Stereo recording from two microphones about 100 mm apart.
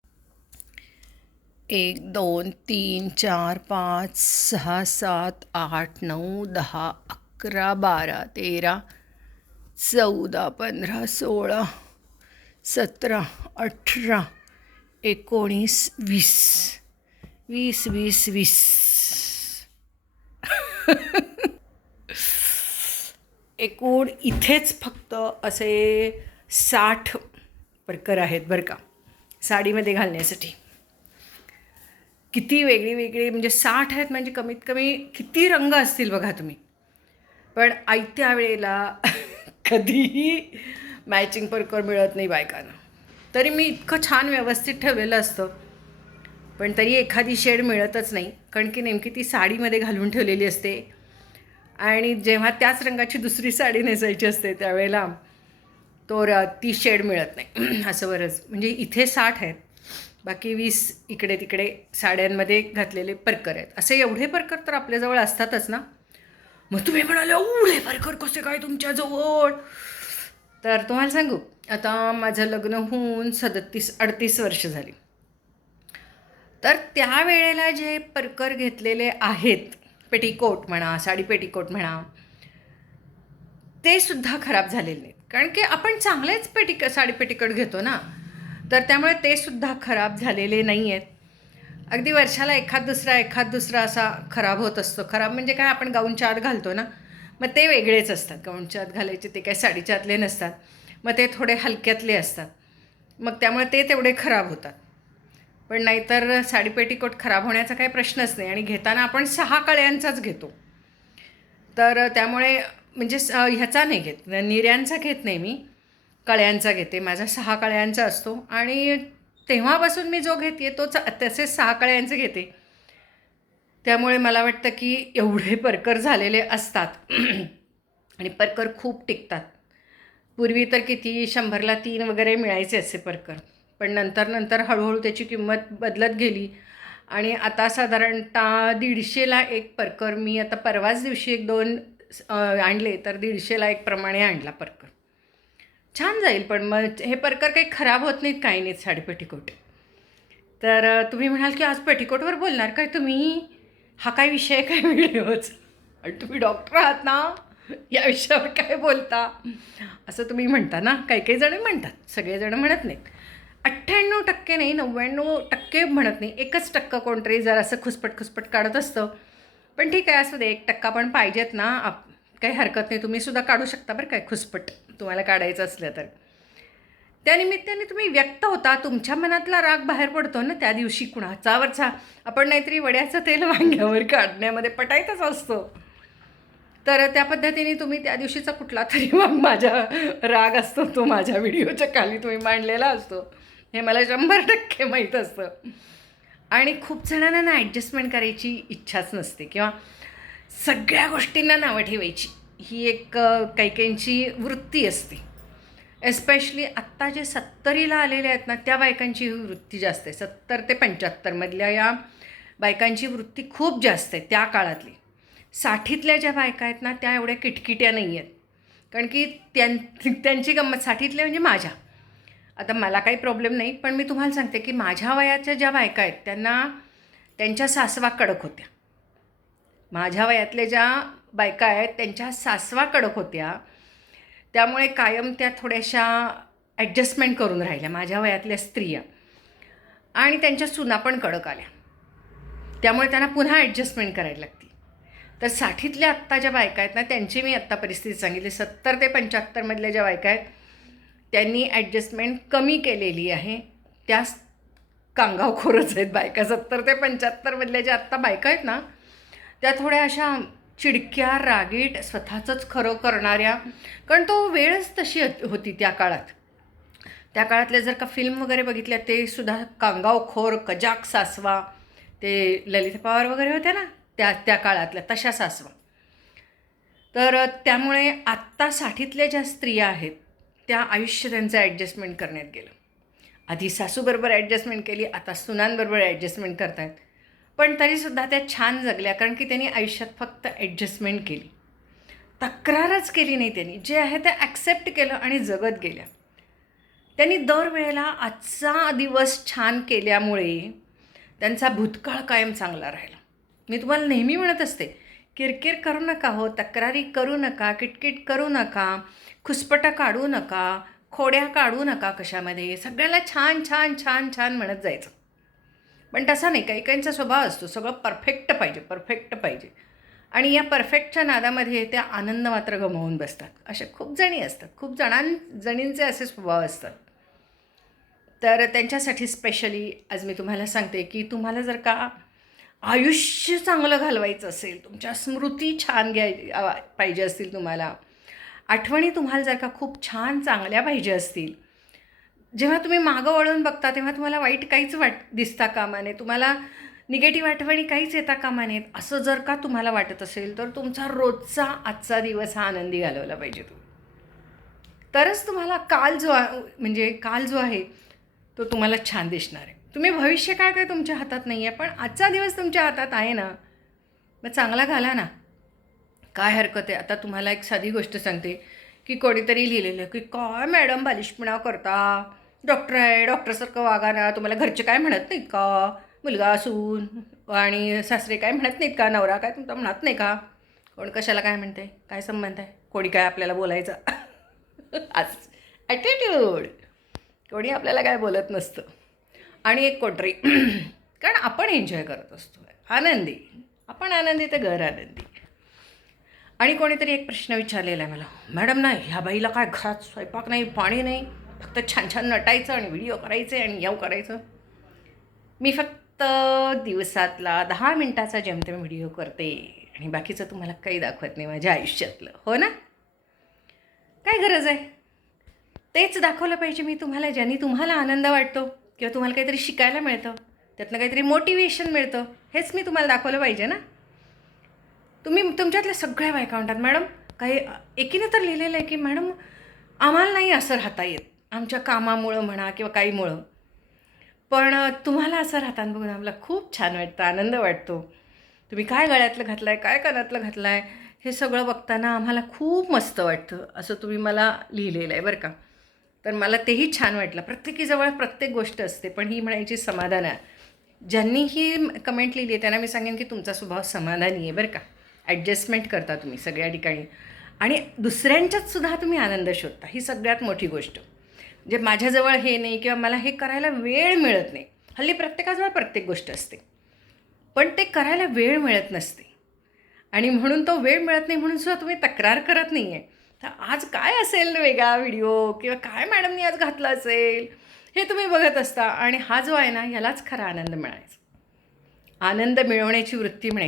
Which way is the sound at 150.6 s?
35° right (ahead or behind).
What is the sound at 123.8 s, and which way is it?
A woman's voice, 35° right (ahead or behind).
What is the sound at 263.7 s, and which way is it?
Speech, 45° right (ahead or behind).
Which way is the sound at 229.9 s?
30° right (ahead or behind).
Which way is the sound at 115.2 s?
25° right (ahead or behind).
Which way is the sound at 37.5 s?
30° right (ahead or behind).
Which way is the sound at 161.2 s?
25° right (ahead or behind).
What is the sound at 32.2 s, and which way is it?
Speech, 20° right (ahead or behind).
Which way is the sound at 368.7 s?
40° right (ahead or behind).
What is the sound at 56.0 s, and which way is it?
A woman's voice, 30° right (ahead or behind).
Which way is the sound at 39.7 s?
15° right (ahead or behind).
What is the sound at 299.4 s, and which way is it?
A woman's voice, 40° right (ahead or behind).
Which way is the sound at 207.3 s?
30° right (ahead or behind).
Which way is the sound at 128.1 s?
35° right (ahead or behind).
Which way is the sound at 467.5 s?
40° right (ahead or behind).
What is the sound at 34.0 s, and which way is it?
Speech, 25° right (ahead or behind).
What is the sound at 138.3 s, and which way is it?
A woman's voice, 30° right (ahead or behind).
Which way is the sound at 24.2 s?
10° right (ahead or behind).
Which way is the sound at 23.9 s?
20° right (ahead or behind).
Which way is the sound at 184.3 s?
30° right (ahead or behind).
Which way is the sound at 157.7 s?
40° right (ahead or behind).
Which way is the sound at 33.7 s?
10° right (ahead or behind).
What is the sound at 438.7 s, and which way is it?
A woman's voice, 30° right (ahead or behind).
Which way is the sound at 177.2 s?
35° right (ahead or behind).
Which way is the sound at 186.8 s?
35° right (ahead or behind).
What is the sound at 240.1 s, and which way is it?
A woman's voice, 35° right (ahead or behind).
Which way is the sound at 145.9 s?
25° right (ahead or behind).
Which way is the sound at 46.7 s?
30° right (ahead or behind).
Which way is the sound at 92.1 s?
30° right (ahead or behind).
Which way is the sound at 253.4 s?
30° right (ahead or behind).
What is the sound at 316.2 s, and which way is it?
A woman's voice, 35° right (ahead or behind).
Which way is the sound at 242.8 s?
30° right (ahead or behind).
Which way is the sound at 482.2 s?
35° right (ahead or behind).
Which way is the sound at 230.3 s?
30° right (ahead or behind).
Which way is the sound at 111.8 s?
25° right (ahead or behind).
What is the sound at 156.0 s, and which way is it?
A woman's voice, 15° right (ahead or behind).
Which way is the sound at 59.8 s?
30° right (ahead or behind).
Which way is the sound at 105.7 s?
25° right (ahead or behind).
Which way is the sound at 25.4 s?
30° right (ahead or behind).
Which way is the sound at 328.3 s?
35° right (ahead or behind).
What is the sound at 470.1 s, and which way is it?
Speech, 40° right (ahead or behind).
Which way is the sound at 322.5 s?
30° right (ahead or behind).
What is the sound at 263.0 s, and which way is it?
A woman's voice, 15° right (ahead or behind).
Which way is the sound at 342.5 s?
35° right (ahead or behind).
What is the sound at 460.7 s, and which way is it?
Speech, 35° right (ahead or behind).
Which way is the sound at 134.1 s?
35° right (ahead or behind).